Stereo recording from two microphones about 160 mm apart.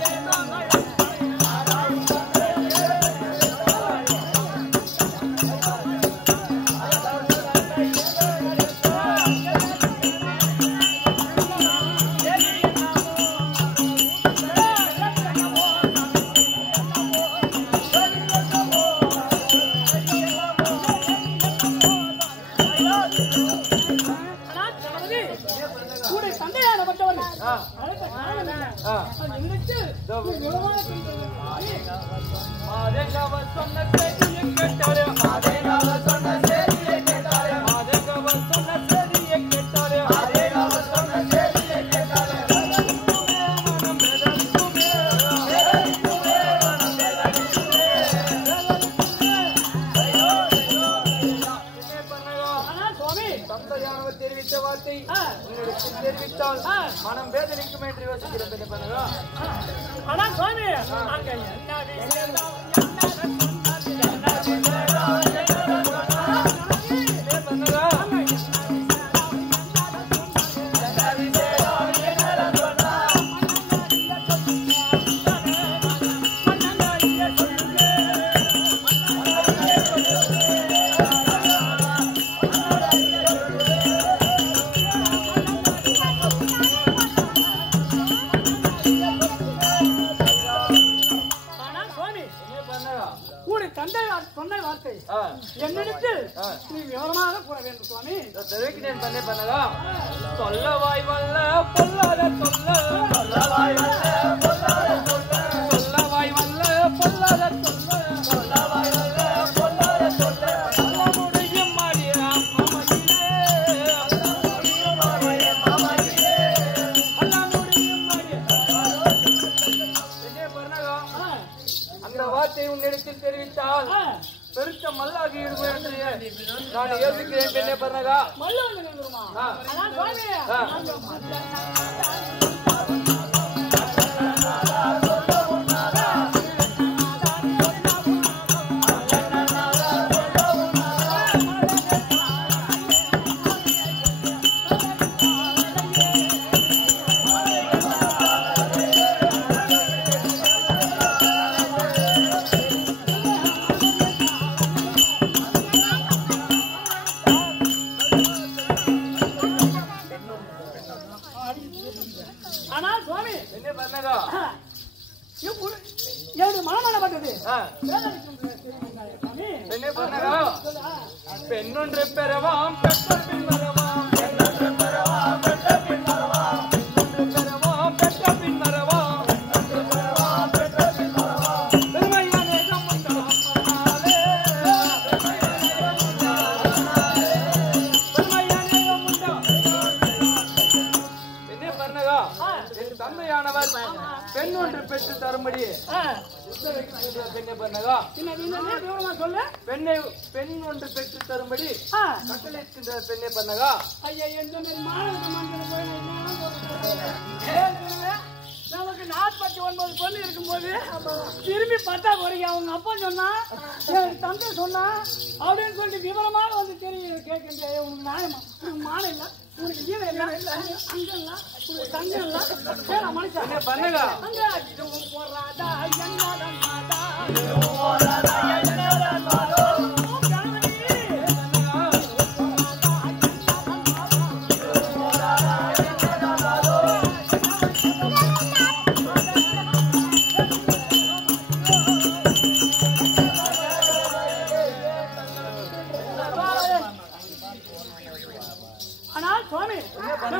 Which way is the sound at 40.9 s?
10° left (ahead or behind).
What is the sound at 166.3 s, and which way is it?
Speech, 10° left (ahead or behind).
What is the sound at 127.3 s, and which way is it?
Bird, 5° right (ahead or behind).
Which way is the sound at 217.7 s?
20° left (ahead or behind).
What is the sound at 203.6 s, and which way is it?
Speech, 10° right (ahead or behind).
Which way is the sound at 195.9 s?
5° right (ahead or behind).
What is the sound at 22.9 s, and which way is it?
Music, 5° left (ahead or behind).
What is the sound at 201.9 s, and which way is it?
Speech, 10° left (ahead or behind).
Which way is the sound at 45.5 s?
5° left (ahead or behind).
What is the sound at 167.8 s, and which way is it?
Speech, 30° left (ahead or behind).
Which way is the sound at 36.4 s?
5° left (ahead or behind).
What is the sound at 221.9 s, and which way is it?
Speech, 10° right (ahead or behind).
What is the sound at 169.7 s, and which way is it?
Music, 5° left (ahead or behind).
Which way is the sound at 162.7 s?
5° right (ahead or behind).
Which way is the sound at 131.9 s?
10° left (ahead or behind).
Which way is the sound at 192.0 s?
10° right (ahead or behind).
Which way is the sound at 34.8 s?
Centre (ahead or behind).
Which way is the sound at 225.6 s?
Centre (ahead or behind).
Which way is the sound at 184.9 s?
10° left (ahead or behind).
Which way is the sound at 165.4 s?
Centre (ahead or behind).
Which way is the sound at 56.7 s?
5° right (ahead or behind).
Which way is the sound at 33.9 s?
15° left (ahead or behind).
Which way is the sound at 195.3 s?
15° left (ahead or behind).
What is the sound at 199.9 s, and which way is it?
Speech, 10° left (ahead or behind).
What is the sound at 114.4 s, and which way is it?
Music, 5° left (ahead or behind).